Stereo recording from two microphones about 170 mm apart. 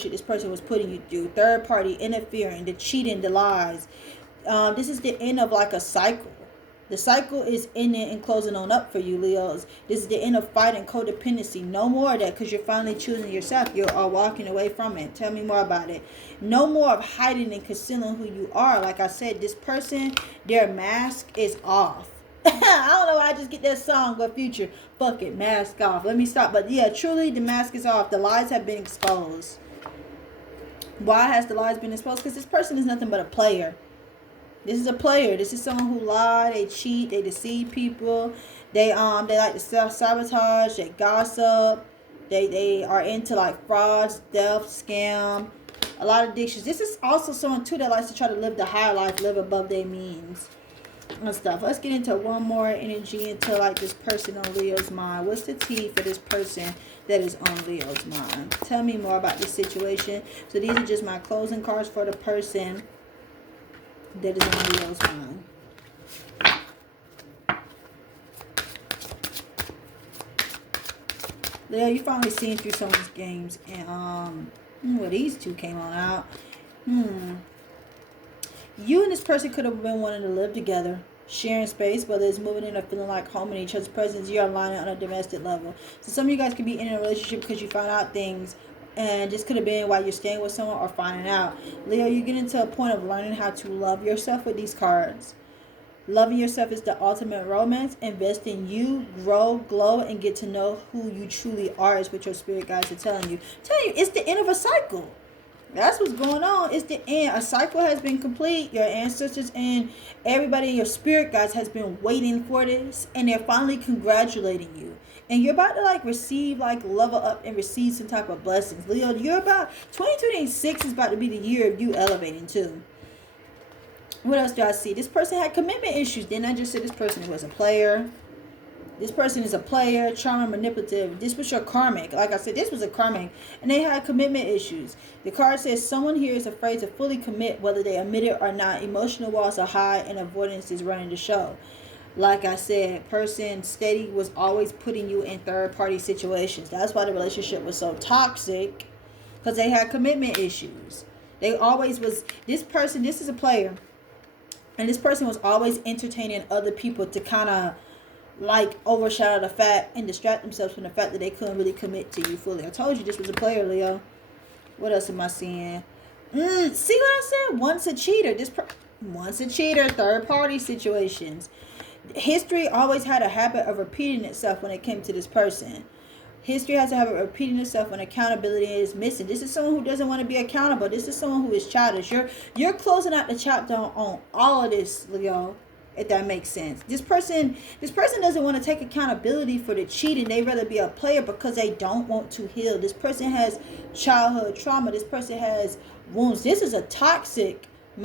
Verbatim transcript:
this person was putting you through, third party interfering, the cheating, the lies. Um, this is the end of like a cycle. The cycle is ending and closing on up for you, Leos. This is the end of fight and codependency. No more of that, because you're finally choosing yourself. You are walking away from it. Tell me more about it. No more of hiding and concealing who you are. Like I said, this person, their mask is off. I don't know why I just get that song, but Future, fuck it, mask off. Let me stop. But yeah, truly, the mask is off. The lies have been exposed. Why has the lies been exposed? Because this person is nothing but a player. This is a player. This is someone who lie, they cheat, they deceive people. They um they like to self-sabotage, they gossip. They they are into like frauds, theft, scam, a lot of addictions. This is also someone too that likes to try to live the higher life, live above their means and stuff. Let's get into one more energy into like this person on Leo's mind. What's the tea for this person that is on Leo's mind? Tell me more about this situation. So these are just my closing cards for the person that is on Leo's mind. Leo, you finally seeing through some of these games. And, um, well, these two came on out. Hmm. You and this person could have been wanting to live together, sharing space, whether it's moving in or feeling like home in each other's presence. You're aligning on a domestic level. So some of you guys could be in a relationship because you found out things. And this could have been while you're staying with someone or finding out. Leo, you're getting to a point of learning how to love yourself with these cards. Loving yourself is the ultimate romance. Invest in you, grow, glow, and get to know who you truly are is what your spirit guides are telling you. I'm telling you, it's the end of a cycle. That's what's going on. It's the end. A cycle has been complete. Your ancestors and everybody in your spirit guides has been waiting for this. And they're finally congratulating you. And you're about to like receive, like level up and receive some type of blessings. Leo, you're about, twenty twenty-six is about to be the year of you elevating too. What else do I see? This person had commitment issues. Didn't I just say this person was a player? This person is a player, charming, manipulative. This was your karmic. Like I said, this was a karmic. And they had commitment issues. The card says someone here is afraid to fully commit, whether they admit it or not. Emotional walls are high and avoidance is running the show. Like I said, person steady was always putting you in third-party situations. That's why the relationship was so toxic, because they had commitment issues. They always was, this person, this is a player, and this person was always entertaining other people to kind of like overshadow the fact and distract themselves from the fact that they couldn't really commit to you fully. I told you this was a player, Leo. What else am I seeing? Mm, see what I said? Once a cheater. This per- once a cheater, third-party situations. History always had a habit of repeating itself when it came to this person. History has a habit of repeating itself when accountability is missing. This is someone who doesn't want to be accountable. This is someone who is childish. You're you're closing out the chapter on, on all of this, Leo, if that makes sense. This person, this person doesn't want to take accountability for the cheating. They'd rather be a player because they don't want to heal. This person has childhood trauma. This person has wounds. This is a toxic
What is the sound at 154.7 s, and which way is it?
Speech, 45° left (ahead or behind).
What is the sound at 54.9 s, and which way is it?
Speech, 50° left (ahead or behind).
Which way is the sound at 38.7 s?
40° left (ahead or behind).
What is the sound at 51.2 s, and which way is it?
A woman's voice, 40° left (ahead or behind).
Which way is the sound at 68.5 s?
25° left (ahead or behind).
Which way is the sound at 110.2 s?
35° left (ahead or behind).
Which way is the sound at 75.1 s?
45° left (ahead or behind).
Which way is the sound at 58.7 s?
45° left (ahead or behind).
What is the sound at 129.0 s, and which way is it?
A woman's voice, 35° left (ahead or behind).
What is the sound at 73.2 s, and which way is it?
Speech, 45° left (ahead or behind).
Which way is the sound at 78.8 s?
45° left (ahead or behind).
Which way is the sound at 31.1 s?
45° left (ahead or behind).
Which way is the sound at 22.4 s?
35° left (ahead or behind).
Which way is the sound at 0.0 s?
35° left (ahead or behind).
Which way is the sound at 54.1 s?
25° left (ahead or behind).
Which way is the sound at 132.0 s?
35° left (ahead or behind).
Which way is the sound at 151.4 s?
45° left (ahead or behind).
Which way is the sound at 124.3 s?
40° left (ahead or behind).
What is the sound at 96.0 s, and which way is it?
Speech, 40° left (ahead or behind).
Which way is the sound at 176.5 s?
40° left (ahead or behind).